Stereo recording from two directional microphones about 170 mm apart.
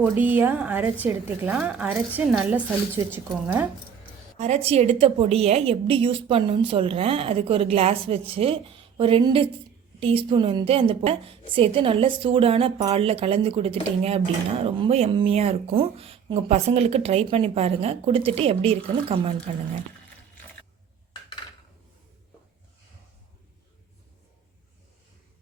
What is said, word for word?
பொடியாக அரைச்சி எடுத்துக்கலாம். அரைச்சி நல்லா சலிச்சு வச்சுக்கோங்க. அரைச்சி எடுத்த பொடியை எப்படி யூஸ் பண்ணணுன்னு சொல்கிறேன். அதுக்கு ஒரு கிளாஸ் வச்சு ஒரு ரெண்டு டீஸ்பூன் வந்து அந்த பொ சேர்த்து நல்லா சூடான பாலில் கலந்து கொடுத்துட்டீங்க அப்படின்னா ரொம்ப எம்மியாக இருக்கும். உங்கள் பசங்களுக்கு ட்ரை பண்ணி பாருங்கள். கொடுத்துட்டு எப்படி இருக்குன்னு கமெண்ட் பண்ணுங்கள்.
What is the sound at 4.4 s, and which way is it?
A woman's voice, 40° right (ahead or behind).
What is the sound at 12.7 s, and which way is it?
Speech, 35° right (ahead or behind).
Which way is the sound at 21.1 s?
25° left (ahead or behind).